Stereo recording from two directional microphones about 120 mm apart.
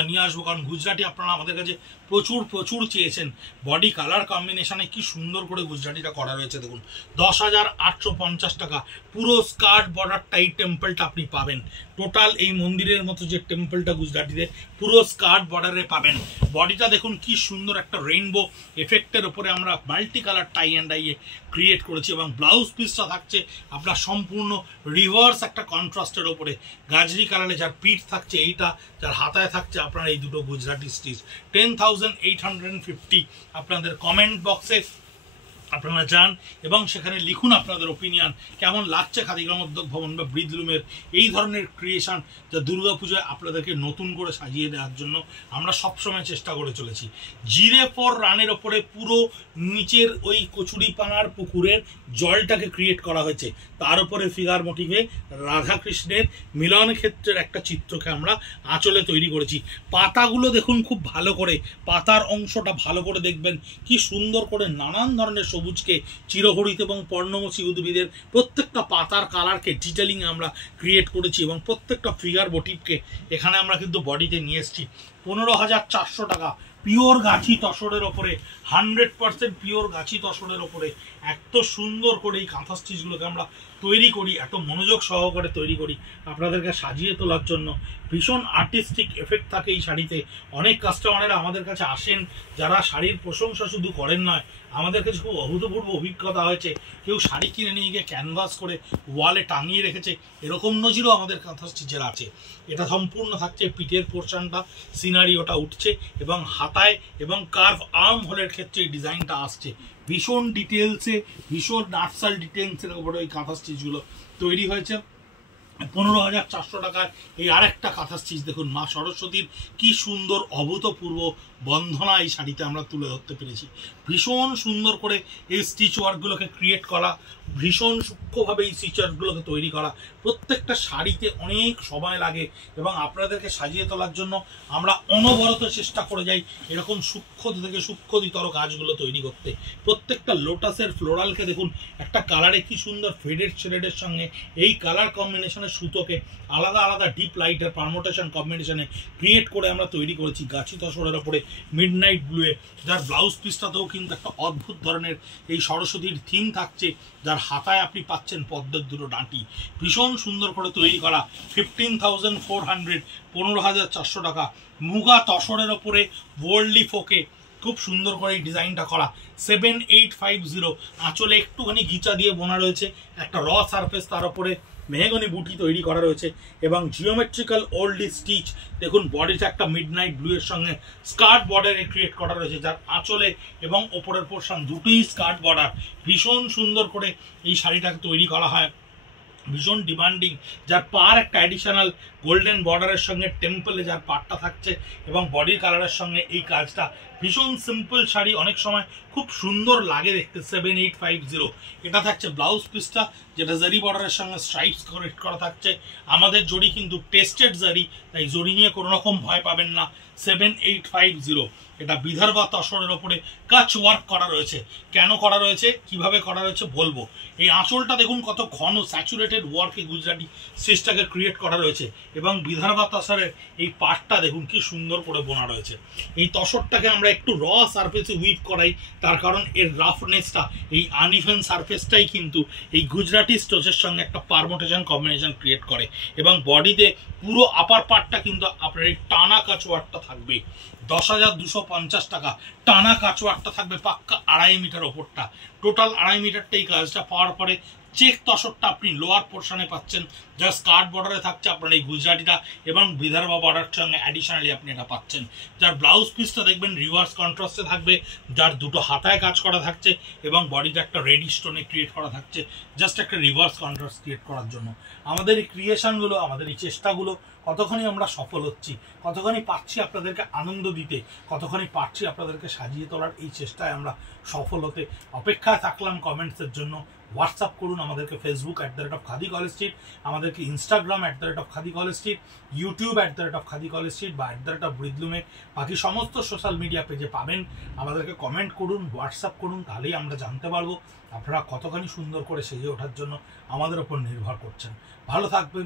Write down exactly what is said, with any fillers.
নিয়ে আসবো, কারণ গুজরাটি আপনারা আমাদের কাছে প্রচুর প্রচুর চেয়েছেন। বডি কালার কম্বিনেশনে কি সুন্দর করে গুজরাটিটা করা রয়েছে দেখুন, দশ হাজার আটশো পঞ্চাশ টাকা। পুরো স্কার্ট বর্ডারটা এই টেম্পলটা আপনি পাবেন, টোটাল এই মন্দিরের মতো যে টেম্পলটা গুজরাটিতে পুরো স্কার্ট বর্ডারে পাবেন। বডিটা দেখুন কি সুন্দর একটা রেইনবো এফেক্টের উপরে আমরা multi colour tie and ডাইয়ে create করেছি, এবং ব্লাউজ পিসটা থাকছে আপনার সম্পূর্ণ রিভার্স একটা কন্ট্রাস্টের ওপরে গাজরি কালারে, যার পিঠ থাকছে এইটা, যার হাতায় থাকছে আপনার এই দুটো Gujarati stitch. Ten thousand eight hundred fifty আপনাদের কমেন্ট বক্সে আপনারা যান এবং সেখানে লিখুন আপনাদের ওপিনিয়ন কেমন লাগছে খাদি গ্রামোদ্যোগ ভবন বা ব্রিদলুমের এই ধরনের ক্রিয়েশন, যা দুর্গাপুজোয় আপনাদেরকে নতুন করে সাজিয়ে দেওয়ার জন্য আমরা সবসময় চেষ্টা করে চলেছি। জিরে ফর রানের ওপরে পুরো নিচের ওই কচুরিপানার পুকুরের জলটাকে ক্রিয়েট করা হয়েছে, তার উপরে ফিগার মোটিভে রাধাকৃষ্ণের মিলন ক্ষেত্রের একটা চিত্রকে আমরা আঁচলে তৈরি করেছি। পাতাগুলো দেখুন খুব ভালো করে, পাতার অংশটা ভালো করে দেখবেন কি সুন্দর করে নানান ধরনের সবুজকে, চিরহরিত এবং পর্ণমোচী উদ্ভিদের প্রত্যেকটা পাতার কালারকে ডিটেলিং আমরা ক্রিয়েট করেছি, এবং প্রত্যেকটা ফিগার মোটিভকে এখানে আমরা কিন্তু বডিতে নিয়ে এসেছি। পনেরো হাজার চারশো টাকা পিওর গাছি তসরের ওপরে, হান্ড্রেড পার্সেন্ট পিওর গাছি তসরের ওপরে এত সুন্দর করে এই কাঁথা স্টিচগুলোকে আমরা তৈরি করি, এত মনোযোগ সহকারে তৈরি করি আপনাদেরকে সাজিয়ে তোলার জন্য। ভীষণ আর্টিস্টিক এফেক্ট থাকে এই শাড়িতে। অনেক কাস্টমারেরা আমাদের কাছে আসেন যারা শাড়ির প্রশংসা শুধু করেন নয়, আমাদের কাছে খুব অভূতপূর্ব অভিজ্ঞতা হয়েছে। কেউ শাড়ি কিনে নিয়ে গিয়ে ক্যানভাস করে ওয়ালে টাঙিয়ে রেখেছে, এরকম নজিরও আমাদের কাঁথা স্টিচের আছে। এটা সম্পূর্ণ থাকছে পিঠের পোর্শনটা, সিনারিওটা উঠছে এবং হাতায় এবং কার্ভ আর্ম হোলের ক্ষেত্রে এই ডিজাইনটা আসছে। ভীষণ ডিটেলসে, ভীষণ নার্সাল ডিটেলসের উপরে ওই কাঁথা স্টিচগুলো তৈরি হয়েছে। পনেরো হাজার চারশো টাকায় এই আর একটা কাঁথা স্টিচ দেখুন, মা সরস্বতীর কি সুন্দর অভূতপূর্ব বন্ধনা এই শাড়িতে আমরা তুলে ধরতে পেরেছি। ভীষণ সুন্দর করে এই স্টিচ ওয়ার্কগুলোকে ক্রিয়েট করা, ভীষণ সূক্ষ্মভাবে এই স্টিচ ওয়ার্কগুলোকে তৈরি করা। প্রত্যেকটা শাড়িতে অনেক সময় লাগে এবং আপনাদেরকে সাজিয়ে তোলার জন্য আমরা অনবরত চেষ্টা করে যাই এরকম সূক্ষ্ম থেকে সূক্ষ্মতর কাজগুলো তৈরি করতে। প্রত্যেকটা লোটাসের ফ্লোরালকে দেখুন একটা কালারে কি সুন্দর ফেডেড শেডের সঙ্গে এই কালার কম্বিনেশনের সুতোকে আলাদা আলাদা ডিপ লাইটের পারমোটেশন কম্বিনেশনে ক্রিয়েট করে আমরা তৈরি করেছি গাছি তসরের ওপরে মিড নাইট ব্লুয়ে, যার ব্লাউজ পিসটাতেও কিন্তু একটা অদ্ভুত ধরনের এই সরস্বতীর থিম থাকছে, যার হাতায় আপনি পাচ্ছেন পদ্মের দুটো ডাঁটি। ভীষণ সুন্দর করে তৈরি করা। ফিফটিন থাউজেন্ড ফোর হান্ড্রেড পনেরো হাজার চারশো টাকা মুগা তসরের ওপরে ওয়ার্ল্ডলি ফোকে খুব সুন্দর করে এই ডিজাইনটা করা। সেভেন এইট ফাইভ জিরো আঁচলে একটুখানি গিচা দিয়ে বোনা রয়েছে, একটা র সারফেস, তার উপরে মেহগনি বুটি তৈরি করা রয়েছে এবং জিওমেট্রিক্যাল ওল্ড স্টিচ দেখুন। বডিটা একটা মিডনাইট ব্লু এর সঙ্গে স্কার্ট বর্ডারে ক্রিয়েট করা রয়েছে, যার আঁচলে এবং ওপরের পোর্শন দুটোই স্কার্ট বর্ডার। ভীষণ সুন্দর করে এই শাড়িটাকে তৈরি করা হয়, ভীষণ ডিমান্ডিং, যার পার একটা অ্যাডিশনাল গোল্ডেন বর্ডারের সঙ্গে টেম্পলে যার পাটটা থাকছে এবং বডির কালারের সঙ্গে এই কাজটা। ভীষণ সিম্পল শাড়ি, অনেক সময় খুব সুন্দর লাগে দেখতে। সেভেন এইট ফাইভ জিরো এটা থাকছে ব্লাউজ পিসটা, যেটা জারি বর্ডারের সঙ্গে স্ট্রাইপস কানেক্ট করা থাকছে। আমাদের জড়ি কিন্তু টেস্টেড জারি, তাই জড়ি নিয়ে কোনো রকম ভয় পাবেন না। সেভেন এইট ফাইভ জিরো এটা বিদর্ভা তসরের ওপরে কাচ ওয়ার্ক করা রয়েছে। কেন করা রয়েছে, কিভাবে করা রয়েছে বলবো। এই আঁচলটা দেখুন কত ঘন স্যাচুরেটেড ওয়ার্কে গুজরাটি স্টিচটাকে ক্রিয়েট করা রয়েছে এবং বিদর্ভা তসরের এই পাটটা দেখুন কি সুন্দর করে বোনা রয়েছে। এই তসরটাকে আমরা একটু র সারফেসে উইপ করাই, তার কারণ এর রাফনেসটা, এই আনইভেন সারফেসটাই কিন্তু এই গুজরাটি স্টোচের সঙ্গে একটা পারমোটেশন কম্বিনেশন ক্রিয়েট করে এবং বডিতে পুরো আপার পার্টটা কিন্তু আপনার এই টানা কাচওয়ার্কটা থাকবে। দশ হাজার দুশো পঞ্চাশ টাকা টানা কাচওয়ার্কটা থাকবে পাক্কা আড়াই মিটার ওপরটা, টোটাল আড়াই মিটারটা এই কাজটা পাওয়ার পরে চেক তসরটা আপনি লোয়ার পোর্শনে পাচ্ছেন, যা স্কার্ট বর্ডারে থাকছে আপনার এই গুজরাটিটা এবং বিদর্ভা বর্ডারের সঙ্গে অ্যাডিশনালি আপনি এটা পাচ্ছেন। যার ব্লাউজ পিসটা দেখবেন রিভার্স কন্ট্রাস্টে থাকবে, যার দুটো হাতায় কাজ করা থাকছে এবং বডিটা একটা রেডি স্টোনে ক্রিয়েট করা থাকছে, জাস্ট একটা রিভার্স কন্ট্রাস্ট ক্রিয়েট করার জন্য। আমাদের এই ক্রিয়েশনগুলো, আমাদের এই চেষ্টাগুলো কতখানি আমরা সফল হচ্ছি, কতখানি পাচ্ছি আপনাদেরকে আনন্দ দিতে, কতখানি পাচ্ছি আপনাদেরকে সাজিয়ে তোলার এই চেষ্টায় আমরা সফল হতে অপেক্ষায় থাকলাম কমেন্টসের জন্য। হোয়াটসঅ্যাপ করুন আমাদেরকে Facebook at the rate of khadi college street, আমাদেরকে Instagram at the rate of khadi college street, YouTube at the rate of khadi college street বা অ্যাট দ্য রেট অফ ব্রিদলুমে বাকি সমস্ত সোশ্যাল মিডিয়া পেজে পাবেন। আমাদেরকে কমেন্ট করুন, হোয়াটসঅ্যাপ করুন, তাহলেই আমরা জানতে পারবো আপনারা কতখানি সুন্দর করে সেজে ওঠার জন্য আমাদের ওপর নির্ভর করছেন। ভালো থাকবেন।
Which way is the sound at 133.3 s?
15° right (ahead or behind).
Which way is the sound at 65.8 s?
15° right (ahead or behind).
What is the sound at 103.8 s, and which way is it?
Speech, 15° right (ahead or behind).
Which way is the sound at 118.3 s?
15° right (ahead or behind).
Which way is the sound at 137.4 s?
15° right (ahead or behind).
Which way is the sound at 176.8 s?
5° right (ahead or behind).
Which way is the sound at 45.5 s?
10° right (ahead or behind).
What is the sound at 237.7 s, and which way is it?
A man's voice, 15° right (ahead or behind).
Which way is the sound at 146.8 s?
90° right.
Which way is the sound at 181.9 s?
20° right (ahead or behind).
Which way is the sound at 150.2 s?
90° right.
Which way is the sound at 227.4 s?
90° right.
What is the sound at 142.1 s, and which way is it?
Speech, 90° right.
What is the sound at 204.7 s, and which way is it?
A man's voice, 15° right (ahead or behind).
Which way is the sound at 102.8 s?
90° right.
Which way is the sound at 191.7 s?
20° right (ahead or behind).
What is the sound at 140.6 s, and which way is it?
A man's voice, 50° left (ahead or behind).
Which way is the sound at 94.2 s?
85° right.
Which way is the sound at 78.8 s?
20° right (ahead or behind).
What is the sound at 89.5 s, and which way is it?
Speech, 50° left (ahead or behind).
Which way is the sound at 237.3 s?
35° right (ahead or behind).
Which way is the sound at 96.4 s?
25° right (ahead or behind).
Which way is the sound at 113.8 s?
15° right (ahead or behind).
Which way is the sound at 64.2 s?
70° right (ahead or behind).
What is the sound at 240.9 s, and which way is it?
A man's voice, 15° right (ahead or behind).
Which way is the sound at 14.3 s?
30° right (ahead or behind).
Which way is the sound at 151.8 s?
20° right (ahead or behind).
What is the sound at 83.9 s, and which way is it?
A man's voice, 20° right (ahead or behind).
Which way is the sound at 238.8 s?
40° left (ahead or behind).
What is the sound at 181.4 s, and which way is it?
Speech, 20° right (ahead or behind).